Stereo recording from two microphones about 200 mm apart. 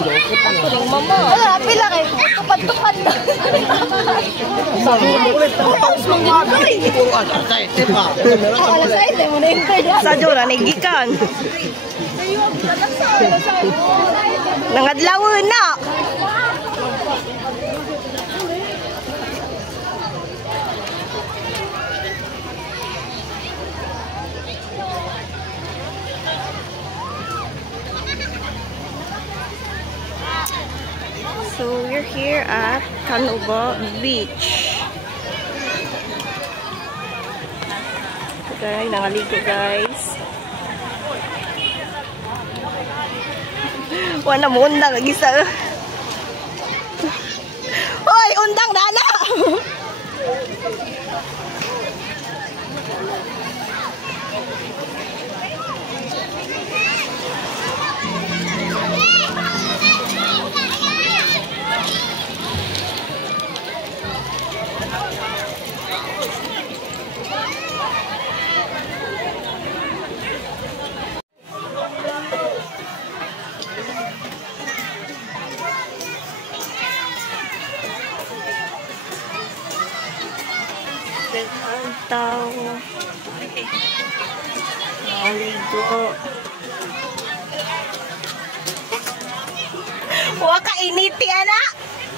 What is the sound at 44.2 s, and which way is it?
Speech, 10° left (ahead or behind).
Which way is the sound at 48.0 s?
25° left (ahead or behind).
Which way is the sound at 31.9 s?
Centre (ahead or behind).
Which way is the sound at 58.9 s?
30° left (ahead or behind).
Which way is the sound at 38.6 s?
5° left (ahead or behind).